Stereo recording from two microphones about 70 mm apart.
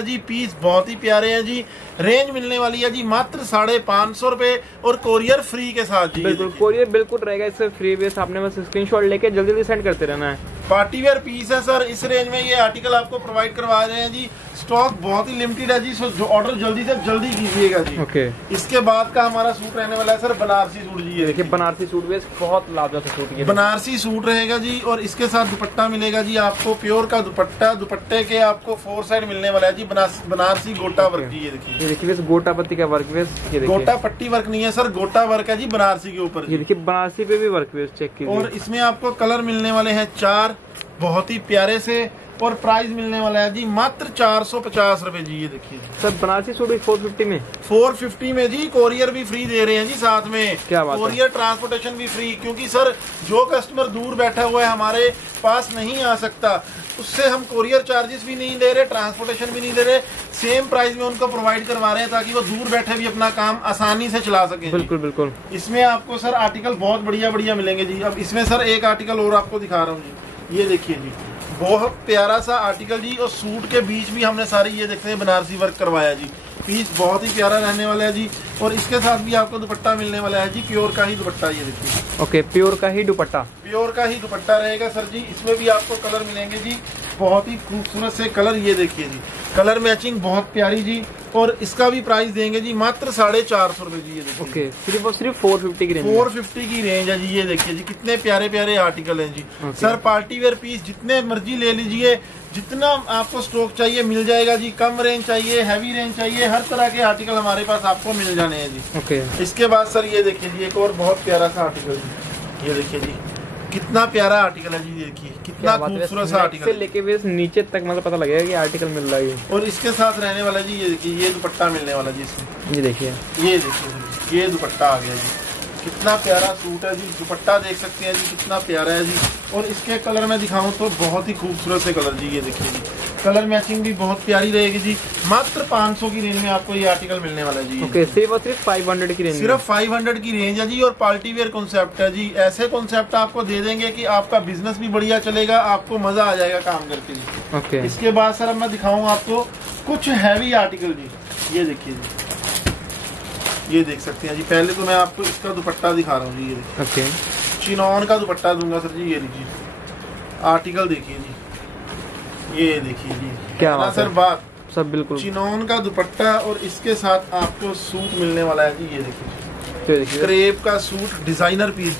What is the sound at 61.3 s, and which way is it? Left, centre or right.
A man's voice, right.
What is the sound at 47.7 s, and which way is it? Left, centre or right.
A man's voice, centre.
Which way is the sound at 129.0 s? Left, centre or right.
Right.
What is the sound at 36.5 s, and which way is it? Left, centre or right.
Speech, right.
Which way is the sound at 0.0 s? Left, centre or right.
Centre.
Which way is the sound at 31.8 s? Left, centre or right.
Right.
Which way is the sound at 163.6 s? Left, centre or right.
Right.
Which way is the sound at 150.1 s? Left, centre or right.
Right.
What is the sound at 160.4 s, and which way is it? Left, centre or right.
Speech, centre.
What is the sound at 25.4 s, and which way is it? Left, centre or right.
Speech, right.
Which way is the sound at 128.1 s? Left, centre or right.
Right.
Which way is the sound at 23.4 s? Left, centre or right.
Centre.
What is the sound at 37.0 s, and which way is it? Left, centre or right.
Speech, right.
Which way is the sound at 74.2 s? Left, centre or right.
Left.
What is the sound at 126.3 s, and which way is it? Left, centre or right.
Speech, right.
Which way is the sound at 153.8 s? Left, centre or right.
Centre.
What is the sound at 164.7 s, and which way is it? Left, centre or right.
Speech, right.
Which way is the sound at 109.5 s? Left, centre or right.
Centre.